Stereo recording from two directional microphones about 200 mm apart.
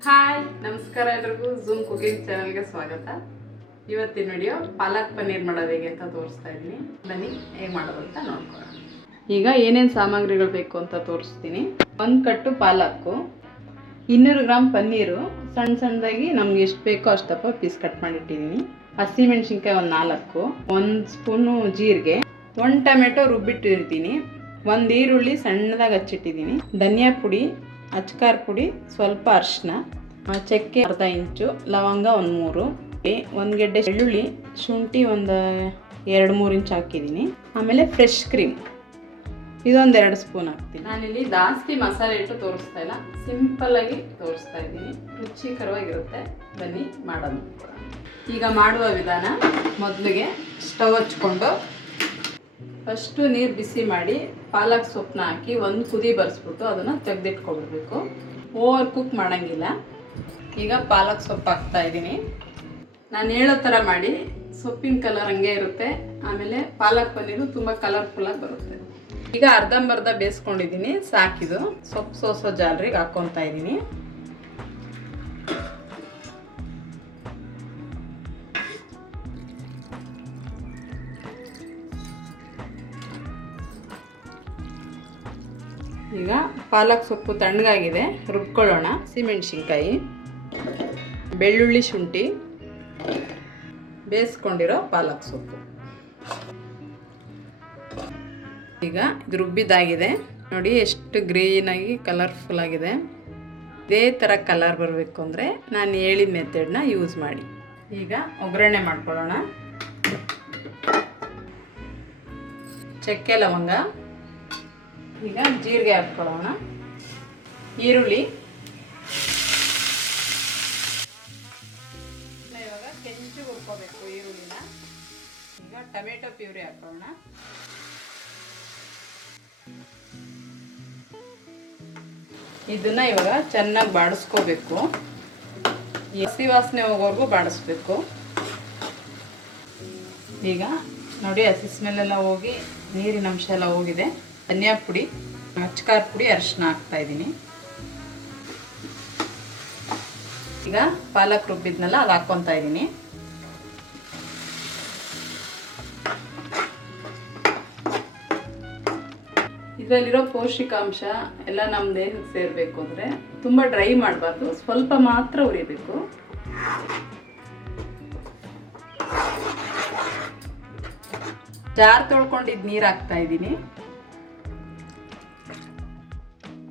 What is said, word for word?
Hi ನಮಸ್ಕಾರ ಎಲ್ಲರಿಗೂ zoom cooking ಚಾನಲ್ಗೆ ಸ್ವಾಗತ. ಇವತ್ತಿನ ವಿಡಿಯೋ ಪಾಲಕ್ ಪನ್ನೀರ್ ಮಾಡೋದು ಹೇಗೆ ಅಂತ ತೋರಿಸ್ತಾ ಇದ್ದೀನಿ. ಬನ್ನಿ ಹೇಗೆ ಮಾಡೋದು ಅಂತ ನೋಡ್ಕೊಳ್ಳೋಣ. ಈಗ ಏನೇನು ಸಾಮಗ್ರಿಗಳು ಬೇಕು ಅಂತ ತೋರಿಸ್ತೀನಿ. ಒಂದು ಕಟ್ಟು ಪಾಲಕ್ಕು, ಇನ್ನೂರು ಗ್ರಾಮ್ ಪನ್ನೀರು ಸಣ್ಣ ಸಣ್ಣದಾಗಿ ನಮ್ಗೆ ಎಷ್ಟು ಬೇಕೋ ಅಷ್ಟಪ್ಪ ಪೀಸ್ ಕಟ್ ಮಾಡಿಟ್ಟಿದ್ದೀನಿ. ಹಸಿಮೆಣ್ಸಿನ್ಕಾಯಿ ಒಂದು ನಾಲ್ಕು, ಒಂದು ಸ್ಪೂನು ಜೀರಿಗೆ, ಒಂದು ಟೊಮೆಟೊ ರುಬ್ಬಿಟ್ಟಿರ್ತೀನಿ, ಒಂದು ಈರುಳ್ಳಿ ಸಣ್ಣದಾಗಿ ಹಚ್ಚಿಟ್ಟಿದ್ದೀನಿ, ಧನಿಯಾ ಪುಡಿ, ಅಚ್ಕಾರ ಪುಡಿ, ಸ್ವಲ್ಪ ಅರಿಶಿನ, ಚಕ್ಕೆ ಅರ್ಧ ಇಂಚು, ಲವಂಗ ಒಂದು ಮೂರು, ಒಂದು ಗೆಡ್ಡೆ ಬೆಳ್ಳುಳ್ಳಿ, ಶುಂಠಿ ಒಂದು ಎರಡು ಮೂರು ಇಂಚು ಹಾಕಿದ್ದೀನಿ. ಆಮೇಲೆ ಫ್ರೆಶ್ ಕ್ರೀಮ್ ಇದೊಂದು ಎರಡು ಸ್ಪೂನ್ ಹಾಕ್ತೀನಿ. ನಾನಿಲ್ಲಿ ಜಾಸ್ತಿ ಮಸಾಲೆ ಇಟ್ಟು ತೋರಿಸ್ತಾ ಇಲ್ಲ, ಸಿಂಪಲ್ಲಾಗಿ ತೋರಿಸ್ತಾ ಇದ್ದೀನಿ. ರುಚಿಕರವಾಗಿರುತ್ತೆ. ಬನ್ನಿ ಮಾಡೋದು. ಈಗ ಮಾಡುವ ವಿಧಾನ, ಮೊದಲಿಗೆ ಸ್ಟವ್ ಹಚ್ಕೊಂಡು ಫಸ್ಟು ನೀರು ಬಿಸಿ ಮಾಡಿ ಪಾಲಕ್ ಸೊಪ್ಪನ್ನ ಹಾಕಿ ಒಂದು ಕುದಿ ಬರೆಸ್ಬಿಟ್ಟು ಅದನ್ನು ತೆಗೆದಿಟ್ಕೊಬಿಡ್ಬೇಕು. ಓವರ್ ಕುಕ್ ಮಾಡೋಂಗಿಲ್ಲ. ಈಗ ಪಾಲಕ್ ಸೊಪ್ಪು ಹಾಕ್ತಾ ಇದ್ದೀನಿ. ನಾನು ಹೇಳೋ ಥರ ಮಾಡಿ, ಸೊಪ್ಪಿನ ಕಲರ್ ಹಂಗೆ ಇರುತ್ತೆ. ಆಮೇಲೆ ಪಾಲಕ್ ಪನ್ನೀರು ತುಂಬ ಕಲರ್ಫುಲ್ಲಾಗಿ ಬರುತ್ತೆ. ಈಗ ಅರ್ಧಂಬರ್ಧ ಬೇಯಿಸ್ಕೊಂಡಿದ್ದೀನಿ, ಸಾಕಿದು. ಸೊಪ್ಪು ಸೋಸೋ ಜಾಲರಿಗೆ ಹಾಕ್ಕೊತಾ ಇದ್ದೀನಿ. ಈಗ ಪಾಲಕ್ ಸೊಪ್ಪು ತಣ್ಣಗಾಗಿದೆ, ರುಬ್ಕೊಳ್ಳೋಣ. ಹಸಿಮೆಣ್ಸಿನ್ಕಾಯಿ, ಬೆಳ್ಳುಳ್ಳಿ, ಶುಂಠಿ, ಬೇಯಿಸ್ಕೊಂಡಿರೋ ಪಾಲಕ್ ಸೊಪ್ಪು. ಈಗ ಇದು ರುಬ್ಬಿದಾಗಿದೆ ನೋಡಿ, ಎಷ್ಟು ಗ್ರೀನಾಗಿ ಕಲರ್ಫುಲ್ ಆಗಿದೆ. ಇದೇ ಥರ ಕಲರ್ ಬರಬೇಕು ಅಂದರೆ ನಾನು ಹೇಳಿದ ಮೆಥಡ್ನ ಯೂಸ್ ಮಾಡಿ. ಈಗ ಒಗ್ಗರಣೆ ಮಾಡ್ಕೊಳ್ಳೋಣ. ಚಕ್ಕೆ ಲವಂಗ, ಈಗ ಜೀರಿಗೆ ಹಾಕ್ಕೊಳ್ಳೋಣ, ಈರುಳ್ಳಿ, ಇವಾಗ ಕೆಂಚು ಹುರ್ಕೋಬೇಕು ಈರುಳ್ಳಿನ. ಈಗ ಟೊಮೆಟೊ ಪ್ಯೂರಿ ಹಾಕೋಣ. ಇದನ್ನ ಇವಾಗ ಚೆನ್ನಾಗಿ ಬಾಡಿಸ್ಕೋಬೇಕು. ಹಸಿ ವಾಸನೆ ಹೋಗೋವರೆಗೂ ಬಾಡಿಸ್ಬೇಕು. ಈಗ ನೋಡಿ, ಹಸಿ ಸ್ಮೆಲ್ಲೆಲ್ಲ ಹೋಗಿ ನೀರಿನ ಅಂಶ ಎಲ್ಲ ಹೋಗಿದೆ. ಧನಿಯಾ ಪುಡಿ, ಅಚ್ಕಾರ ಪುಡಿ, ಅರಿಶಿನ ಹಾಕ್ತಾ ಇದ್ದೀನಿ. ಈಗ ಪಾಲಕ್ ರುಬ್ಬಿದ್ನೆಲ್ಲ ಅದು ಹಾಕ್ಕೊತಾ ಇದ್ದೀನಿ. ಇದರಲ್ಲಿರೋ ಪೌಷ್ಟಿಕಾಂಶ ಎಲ್ಲ ನಮ್ಮ ದೇಹಕ್ಕೆ ಸೇರಬೇಕು ಅಂದರೆ ತುಂಬ ಡ್ರೈ ಮಾಡಬಾರ್ದು, ಸ್ವಲ್ಪ ಮಾತ್ರ ಉರಿಬೇಕು. ಜಾರ್ ತೊಳ್ಕೊಂಡಿದ್ದು ನೀರು ಹಾಕ್ತಾ ಇದ್ದೀನಿ.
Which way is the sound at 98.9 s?
45° right (ahead or behind).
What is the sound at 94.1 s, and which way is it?
A woman's voice, 45° right (ahead or behind).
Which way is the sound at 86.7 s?
35° right (ahead or behind).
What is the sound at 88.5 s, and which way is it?
Speech, 35° right (ahead or behind).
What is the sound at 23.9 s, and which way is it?
A woman's voice, centre (ahead or behind).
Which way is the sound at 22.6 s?
40° right (ahead or behind).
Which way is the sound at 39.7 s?
35° right (ahead or behind).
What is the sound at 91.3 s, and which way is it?
Speech, 40° right (ahead or behind).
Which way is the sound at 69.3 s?
45° right (ahead or behind).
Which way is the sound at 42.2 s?
Centre (ahead or behind).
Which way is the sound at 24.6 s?
35° right (ahead or behind).